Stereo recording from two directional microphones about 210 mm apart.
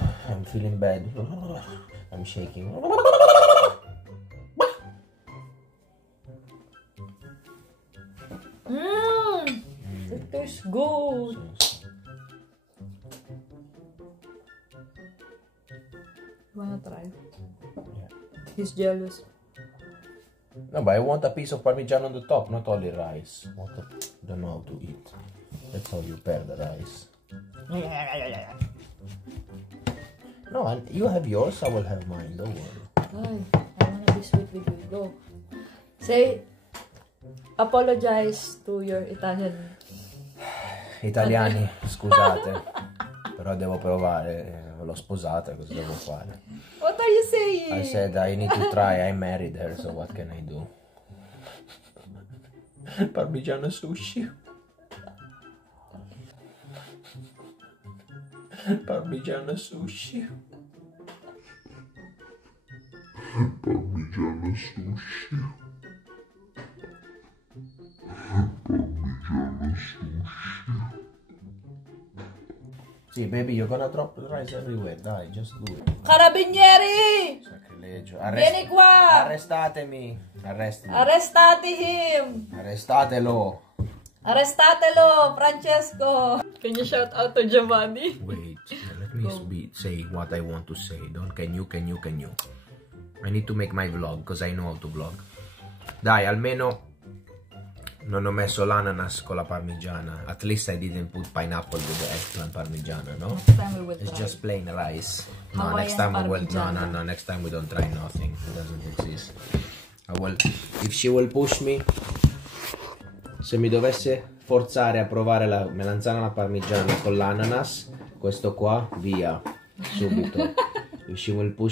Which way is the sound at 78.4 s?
40° right (ahead or behind).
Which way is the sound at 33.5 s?
50° left (ahead or behind).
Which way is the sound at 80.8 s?
35° right (ahead or behind).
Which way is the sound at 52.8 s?
Centre (ahead or behind).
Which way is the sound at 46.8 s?
25° right (ahead or behind).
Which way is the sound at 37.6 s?
25° right (ahead or behind).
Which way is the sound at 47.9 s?
5° left (ahead or behind).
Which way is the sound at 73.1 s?
15° left (ahead or behind).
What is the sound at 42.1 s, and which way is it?
Music, 20° right (ahead or behind).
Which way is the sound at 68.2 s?
10° left (ahead or behind).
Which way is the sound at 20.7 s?
10° left (ahead or behind).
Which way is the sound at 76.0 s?
35° right (ahead or behind).